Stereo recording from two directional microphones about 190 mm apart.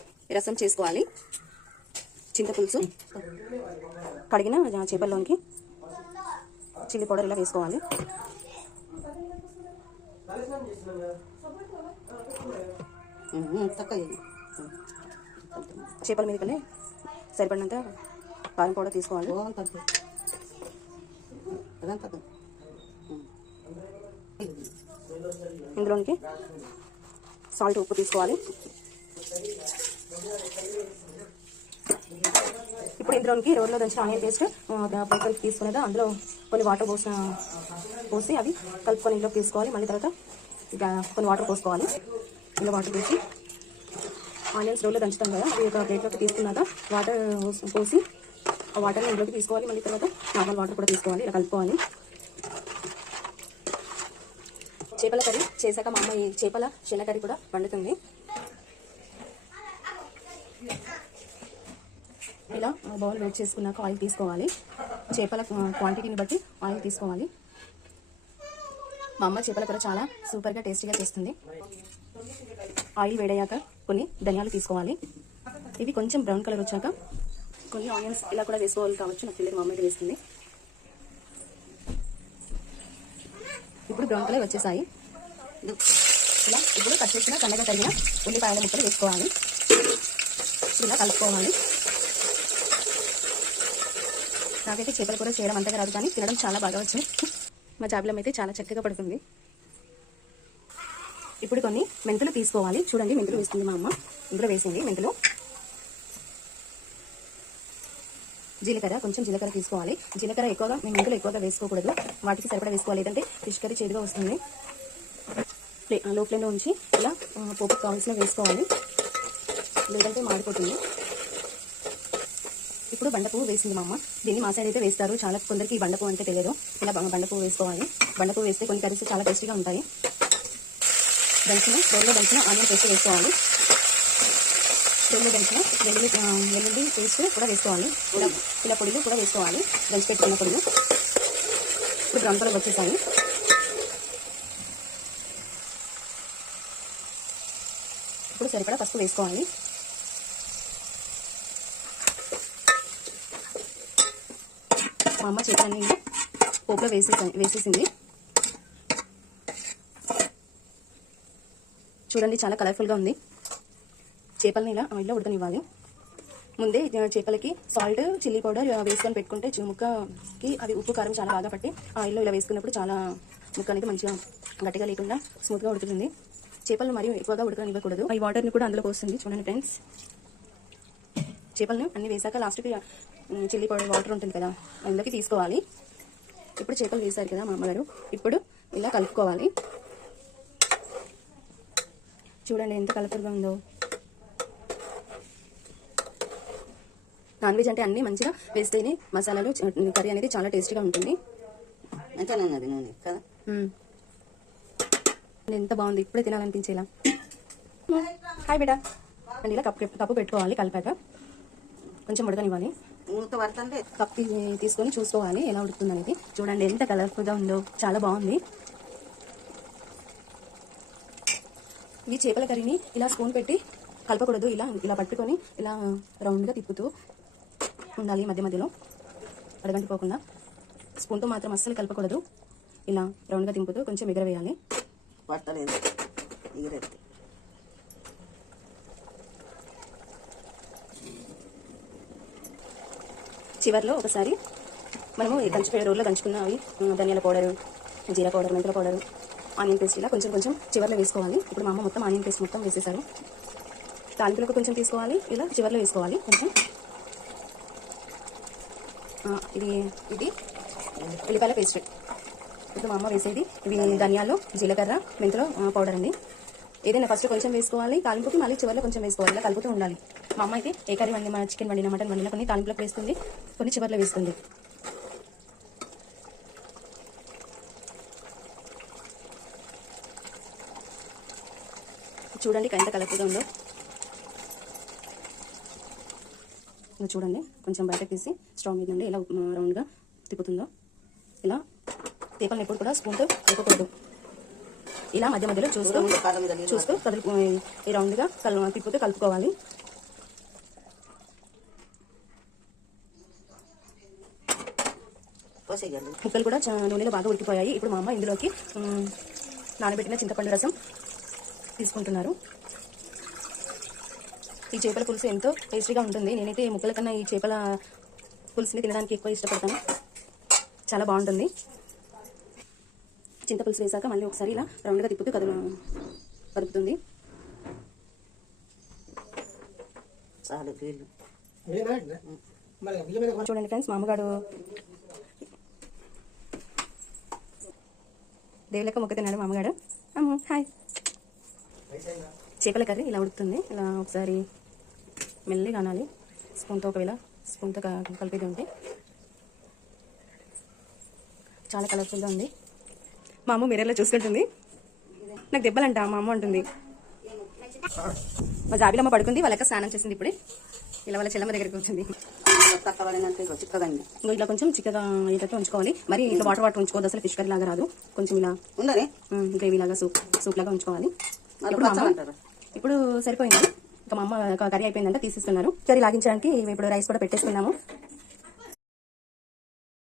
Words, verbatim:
రసం చేసుకోవాలి. చింతపులుసు కడిగిన చేపల్లోనికి చిల్లీ పౌడర్ ఇలా వేసుకోవాలి. చేపల మీద కనే సరిపడినంత కారం పౌడర్ తీసుకోవాలి. ఇందులోనికి సాల్ట్ ఉప్పు తీసుకోవాలి. ఇప్పుడు ఇందులోనికి రోడ్లో దంచిన ఆనియన్ పేస్ట్ కలిపి తీసుకునేది అందులో కొన్ని వాటర్ పోసిన పోసి అవి కలుపుకొని ఇందులోకి తీసుకోవాలి. మళ్ళీ తర్వాత ఇక కొన్ని వాటర్ పోసుకోవాలి. ఇందులో వాటర్ పోసి ఆనియన్స్ రోడ్లో దంచుతాం కదా అవి ఒక ప్లేట్లోకి తీసుకున్నాక వాటర్ పోసి ఆ వాటర్ని ఇందులోకి తీసుకోవాలి. మళ్ళీ తర్వాత నార్మల్ వాటర్ కూడా తీసుకోవాలి. ఇలా కలుపుకోవాలి. చేపల కర్రీ చేశాక మా అమ్మ ఈ చేపల చిన్న కర్రీ కూడా వండుతుంది. ఇలా బౌల్ వేడి చేసుకున్నాక ఆయిల్ తీసుకోవాలి. చేపల క్వాంటిటీని బట్టి ఆయిల్ తీసుకోవాలి. మా అమ్మ చేపల కూర చాలా సూపర్గా టేస్టీగా చేస్తుంది. ఆయిల్ వేడయ్యాక కొన్ని ధనియాలు తీసుకోవాలి. ఇవి కొంచెం బ్రౌన్ కలర్ వచ్చాక కొన్ని ఆనియన్స్ ఇలా కూడా వేసుకోవాలి కావచ్చు. నాకు తెలియదు, మా అమ్మ అయితే వేస్తుంది. ఇప్పుడు బ్రౌన్ కలర్ వచ్చేసాయి. ఇలా ఇప్పుడు కట్ చేసిన సన్నగా తరిగిన ఉల్లిపాయల ముక్కలు వేసుకోవాలి. ఇలా కలుపుకోవాలి. నాకైతే చేపల కూర చేయడం అంతగా రాదు, కానీ తినడం చాలా బాగా వచ్చింది. మా జాబిలం అయితే చాలా చక్కగా పడుతుంది. ఇప్పుడు కొన్ని మెంతులు తీసుకోవాలి. చూడండి, మెంతులు వేస్తుంది మా అమ్మ. ఇందులో వేసింది మెంతులు. జీలకర్ర, కొంచెం జీలకర్ర తీసుకోవాలి. జీలకర్ర ఎక్కువగా మేము మెంతులు ఎక్కువగా వేసుకోకూడదు, వాటికి సరిపడా వేసుకోవాలి. లేదంటే ఫిష్ కర్రీ చేదుగా వస్తుంది. లో ఫ్లేమ్లో ఉంచి ఇలా పోపు కావాల్సిన వేసుకోవాలి, లేదంటే మాడిపోతుంది. ఇప్పుడు బండపువ్వు వేసింది మా అమ్మ. దీన్ని మా సైడ్ అయితే వేస్తారు. చాలా కొందరికి బండపువ్వు అంటే తెలియదు. ఇలా బండపువ్వు వేసుకోవాలి. బండపువ్వు వేస్తే కొన్ని కర్రీస్ చాలా టేస్టీగా ఉంటాయి. దంచిన రోల్లో దంచిన ఆనియన్ పేస్ట్ వేసుకోవాలి. రోల్లో దంచిన వెల్లుల్లి వెల్లుల్లి పేస్ట్ కూడా వేసుకోవాలి. ఇలా ఇలా పొడులు కూడా వేసుకోవాలి. దంచి పెట్టుకున్న పొడులు. ఇప్పుడు బ్రౌన్ కలర్ వచ్చేసాయి. ఇప్పుడు సరిపడా పసుపు వేసుకోవాలి. మా అమ్మ చేపలన్నీ పోపులో వేసేసి వేసేసింది. చూడండి, చాలా కలర్ఫుల్గా ఉంది. చేపలని ఇలా ఆయిల్లో ఉడకనివ్వాలి. ముందే చేపలకి సాల్ట్ చిల్లీ పౌడర్ వేసుకొని పెట్టుకుంటే ముక్కకి అది ఉప్పు కారం చాలా బాగా పట్టి ఆయిల్లో ఇలా వేసుకున్నప్పుడు చాలా ముక్క అనేది మంచిగా గట్టిగా లేకుండా స్మూత్గా ఉడుకుతుంది. చేపలను మరీ ఎక్కువగా ఉడకనివ్వకూడదు. ఈ వాటర్ని కూడా అందులోకి వస్తుంది. చూడండి ఫ్రెండ్స్, చేపలను అన్ని వేసాక లాస్ట్కి చిల్లీ పౌడర్ వాటర్ ఉంటుంది కదా అందులోకి తీసుకోవాలి. ఇప్పుడు చేపలు వేసారు కదా మా అమ్మగారు, ఇప్పుడు ఇలా కలుపుకోవాలి. చూడండి ఎంత కలర్ఫుల్గా ఉందో. నాన్ వెజ్ అంటే అన్ని మంచిగా వేస్తేనే మసాలాలు కర్రీ అనేది చాలా టేస్టీగా ఉంటుంది. అంతేనన్నది నూనె కదా. ఎంత బాగుంది, ఇప్పుడే తినాలనిపించేలా. Hi beta. అండ్ ఇలా కప్పు కప్పు పెట్టుకోవాలి, కలిపాక కొంచెం ఉడకనివ్వాలి. కప్పు తీసుకొని చూసుకోవాలి ఎలా ఉడుకుతుంది అనేది. చూడండి ఎంత కలర్ఫుల్గా ఉందో, చాలా బాగుంది. ఈ చేపల కర్రీని ఇలా స్పూన్ పెట్టి కలపకూడదు, ఇలా ఇలా పట్టుకొని ఇలా రౌండ్గా తిప్పుతూ ఉండాలి మధ్య మధ్యలో అడగంటిపోకుండా. స్పూన్తో మాత్రం అస్సలు కలపకూడదు, ఇలా రౌండ్గా తింపుతూ కొంచెం ఎగరవేయాలి. పట్టలేదు ఎగరెత్తి చివర్లో ఒకసారి మనము దంచుకునే రోల్లో దంచుకున్నవి ధనియాల పౌడరు, జీరా పౌడర్, మెంతుల పౌడరు, ఆనియన్ పేస్ట్ ఇలా కొంచెం కొంచెం చివర్లో వేసుకోవాలి. ఇప్పుడు మా అమ్మ మొత్తం ఆనియన్ పేస్ట్ మొత్తం వేసేసారు. తాలింపులకు కొంచెం తీసుకోవాలి, ఇలా చివర్లో వేసుకోవాలి కొంచెం. ఇది ఇది ఉల్లిపాయల పేస్ట్. ఇప్పుడు మా అమ్మ వేసేది ఇవి ధనియాలు, జీలకర్ర, మెంతుల పౌడర్ అండి. ఏదైనా ఫస్ట్ కొంచెం వేసుకోవాలి, తాలింపుకి మళ్ళీ చివరిలో కొంచెం వేసుకోవాలి, ఇలా కలుపుతూ ఉండాలి. మా అమ్మ అయితే ఏ కర్రీ వండి, మన చికెన్ వండిన, మటన్ వండిన కొన్ని తాలింపులకు వేస్తుంది, కొన్ని చివరిలో వేస్తుంది. చూడండి ఎంత కలర్ఫుల్గా ఉందో. చూడండి కొంచెం బయటకు తీసి స్టవ్ మీద నుండి ఇలా రౌండ్గా తిప్పుతుందో. ఇలా చేపలను ఎప్పుడు కూడా స్పూన్తో తిప్పకూడదు, ఇలా మధ్య మధ్యలో చూస్తూ చూస్తూ కదుపు ఈ రౌండ్గా కలు తిప్పుతూ కలుపుకోవాలి. ముక్కలు కూడా నూనెలో బాగా ఉడికిపోయాయి. ఇప్పుడు మా అమ్మ ఇందులోకి నానబెట్టిన చింతపండు రసం తీసుకుంటున్నారు. ఈ చేపల పులుసు ఎంతో టేస్టీగా ఉంటుంది. నేనైతే ముక్కల కన్నా ఈ చేపల పులుసుని తినడానికి ఎక్కువ ఇష్టపడతాను, చాలా బాగుంటుంది. చింతపులుసు వేసాక మళ్ళీ ఒకసారి ఇలా రౌండ్గా తిప్పుతూ కదు కదుపుతుంది. చూడండి ఫ్రెండ్స్, మామగాడు దేవులెక్క మొక్క తిన్నాడు మామగాడు. హాయ్. చేపల కర్రీ ఇలా ఉడుకుతుంది. ఇలా ఒకసారి మెల్లి కానాలి స్పూన్తో, ఒకవేళ స్పూన్తో కలిపేది ఉంటే. చాలా కలర్ఫుల్గా ఉంది. మా అమ్మ మిర్రర్లో చూసుకుంటుంది. నాకు దెబ్బలంట మా అమ్మ అంటుంది. మా జాబిలమ్మ పడుకుంది, వాళ్ళక స్నానం చేసింది ఇప్పుడే. ఇలా వాళ్ళ చెల్లమ్మ దగ్గరికి వచ్చింది. చిక్కదండి ఇలా కొంచెం చిక్కగా అయ్యేటట్టు ఉంచుకోవాలి. మరి ఇట్లా వాటర్ వాటర్ ఉంచుకోవద్దు, అసలు ఫిష్ కర్రీ లాగా రాదు. కొంచెం ఇలా ఉందని గ్రేవీ లాగా సూప్ సూప్ లాగా ఉంచుకోవాలి. ఇప్పుడు సరిపోయింది. ఇంకా మా అమ్మ కర్రీ అయిపోయిందంటే తీసిస్తున్నారు. కర్రీ లాగించడానికి ఇప్పుడు రైస్ కూడా పెట్టేసుకున్నాము.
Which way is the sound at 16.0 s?
10° left (ahead or behind).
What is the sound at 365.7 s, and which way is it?
A woman's voice, 15° left (ahead or behind).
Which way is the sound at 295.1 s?
10° left (ahead or behind).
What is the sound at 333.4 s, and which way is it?
Speech, 15° right (ahead or behind).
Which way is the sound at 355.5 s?
5° right (ahead or behind).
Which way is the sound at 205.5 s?
20° left (ahead or behind).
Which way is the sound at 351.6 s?
20° left (ahead or behind).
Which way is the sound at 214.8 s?
15° left (ahead or behind).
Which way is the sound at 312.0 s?
10° left (ahead or behind).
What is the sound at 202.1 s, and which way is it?
Speech, 25° right (ahead or behind).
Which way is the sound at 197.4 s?
15° left (ahead or behind).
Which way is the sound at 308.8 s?
Centre (ahead or behind).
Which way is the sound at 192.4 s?
15° left (ahead or behind).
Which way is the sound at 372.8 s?
10° left (ahead or behind).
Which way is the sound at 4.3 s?
15° left (ahead or behind).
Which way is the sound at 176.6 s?
15° left (ahead or behind).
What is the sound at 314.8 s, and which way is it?
A woman's voice, centre (ahead or behind).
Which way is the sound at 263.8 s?
15° left (ahead or behind).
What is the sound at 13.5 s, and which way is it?
Speech, 20° left (ahead or behind).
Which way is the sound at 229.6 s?
10° left (ahead or behind).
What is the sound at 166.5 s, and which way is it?
A woman's voice, 10° left (ahead or behind).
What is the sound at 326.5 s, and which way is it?
A woman's voice, 15° left (ahead or behind).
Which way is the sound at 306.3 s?
15° left (ahead or behind).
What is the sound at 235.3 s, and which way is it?
Speech, 20° right (ahead or behind).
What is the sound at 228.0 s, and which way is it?
Speech, 15° left (ahead or behind).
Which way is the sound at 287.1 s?
15° left (ahead or behind).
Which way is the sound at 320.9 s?
5° left (ahead or behind).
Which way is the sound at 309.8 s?
5° left (ahead or behind).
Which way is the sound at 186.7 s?
20° left (ahead or behind).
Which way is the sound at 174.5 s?
10° left (ahead or behind).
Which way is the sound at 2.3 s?
Centre (ahead or behind).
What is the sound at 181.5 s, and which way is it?
A woman's voice, 5° left (ahead or behind).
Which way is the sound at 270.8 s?
10° left (ahead or behind).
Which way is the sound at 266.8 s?
15° left (ahead or behind).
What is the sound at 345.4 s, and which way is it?
A woman's voice, centre (ahead or behind).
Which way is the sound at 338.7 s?
10° right (ahead or behind).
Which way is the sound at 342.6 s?
10° left (ahead or behind).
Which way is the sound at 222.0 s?
15° left (ahead or behind).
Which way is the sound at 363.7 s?
Centre (ahead or behind).